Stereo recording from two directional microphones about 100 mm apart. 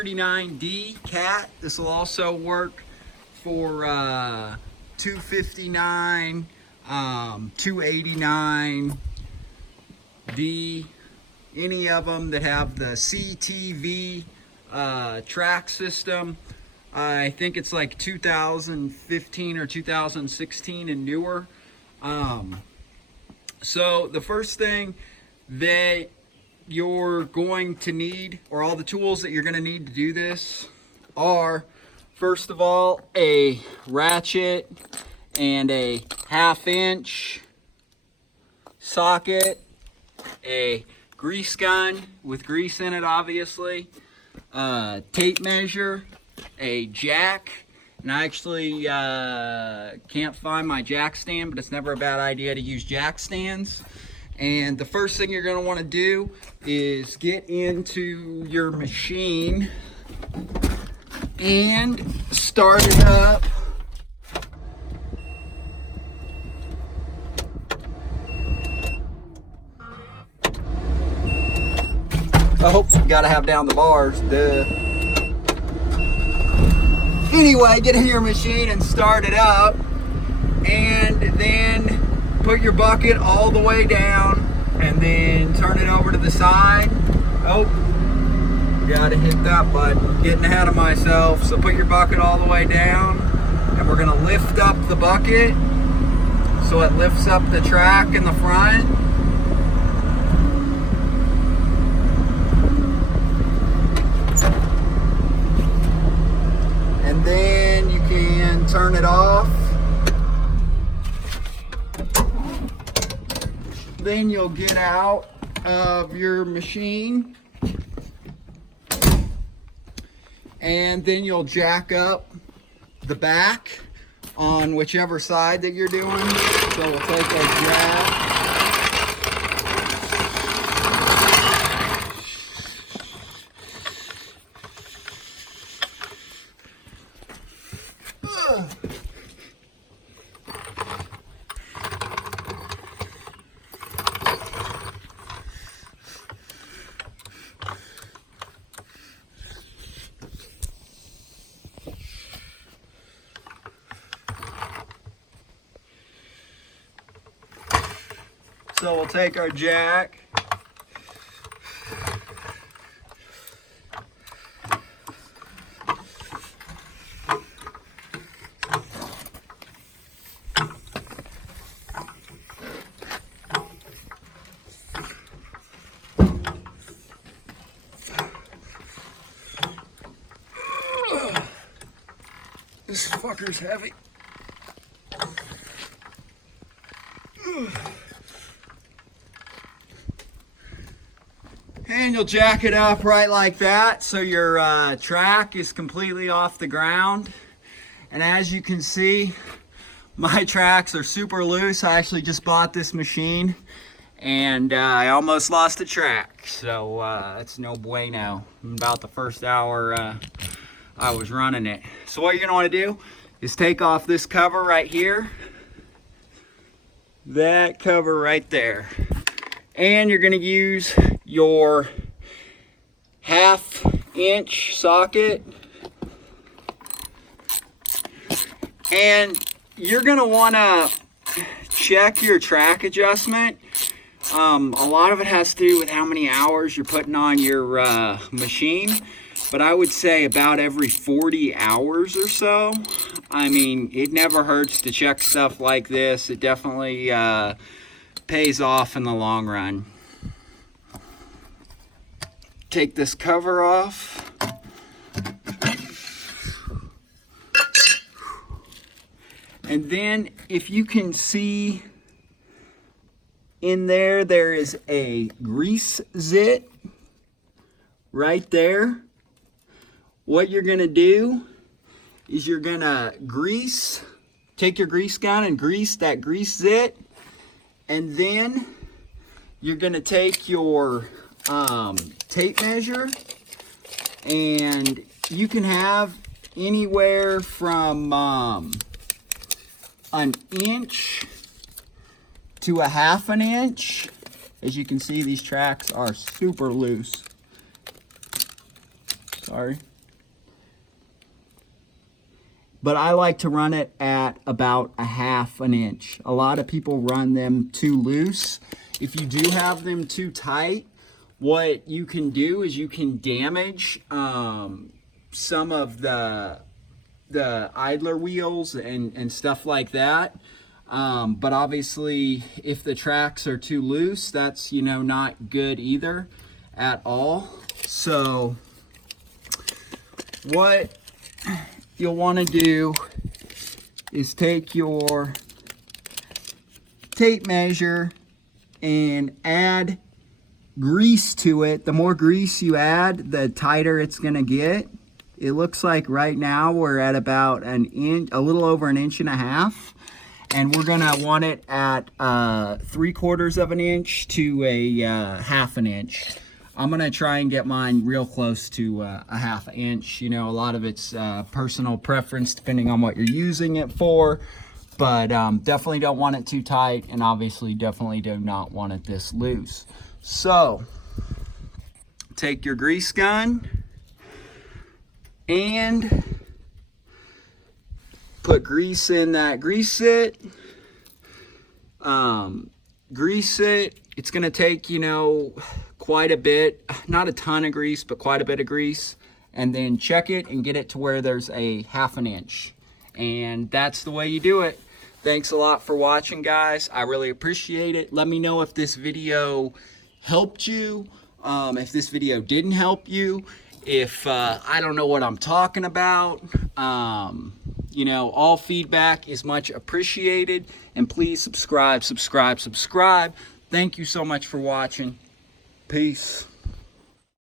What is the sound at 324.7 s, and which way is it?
Speech, 45° left (ahead or behind).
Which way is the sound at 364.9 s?
35° left (ahead or behind).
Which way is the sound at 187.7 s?
10° right (ahead or behind).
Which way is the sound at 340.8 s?
25° left (ahead or behind).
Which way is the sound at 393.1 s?
20° left (ahead or behind).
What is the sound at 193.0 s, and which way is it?
Speech, 25° left (ahead or behind).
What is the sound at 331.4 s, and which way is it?
Speech, 10° left (ahead or behind).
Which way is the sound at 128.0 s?
15° left (ahead or behind).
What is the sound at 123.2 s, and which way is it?
Speech, 45° left (ahead or behind).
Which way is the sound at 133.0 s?
80° left.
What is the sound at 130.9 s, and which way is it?
Sewing machine, 25° left (ahead or behind).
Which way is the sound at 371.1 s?
25° left (ahead or behind).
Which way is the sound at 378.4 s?
40° left (ahead or behind).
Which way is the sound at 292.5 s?
35° left (ahead or behind).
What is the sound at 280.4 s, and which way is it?
Speech, 35° left (ahead or behind).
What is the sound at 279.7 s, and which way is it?
Speech, 45° left (ahead or behind).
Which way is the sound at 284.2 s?
35° left (ahead or behind).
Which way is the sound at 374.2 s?
Centre (ahead or behind).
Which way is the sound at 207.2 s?
35° left (ahead or behind).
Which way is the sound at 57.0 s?
15° left (ahead or behind).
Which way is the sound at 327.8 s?
30° left (ahead or behind).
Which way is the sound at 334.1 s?
15° left (ahead or behind).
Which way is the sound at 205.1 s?
5° right (ahead or behind).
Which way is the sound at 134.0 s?
75° left (ahead or behind).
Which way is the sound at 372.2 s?
Centre (ahead or behind).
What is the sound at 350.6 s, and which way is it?
Speech, 35° left (ahead or behind).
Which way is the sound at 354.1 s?
20° left (ahead or behind).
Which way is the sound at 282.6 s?
30° left (ahead or behind).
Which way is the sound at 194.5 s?
25° left (ahead or behind).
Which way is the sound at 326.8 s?
45° left (ahead or behind).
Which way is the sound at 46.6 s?
10° left (ahead or behind).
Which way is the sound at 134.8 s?
70° left (ahead or behind).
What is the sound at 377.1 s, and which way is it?
Snort, 35° left (ahead or behind).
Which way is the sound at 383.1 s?
30° left (ahead or behind).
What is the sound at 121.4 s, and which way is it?
Speech, 35° left (ahead or behind).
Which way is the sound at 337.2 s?
20° left (ahead or behind).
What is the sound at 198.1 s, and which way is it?
Speech, 35° left (ahead or behind).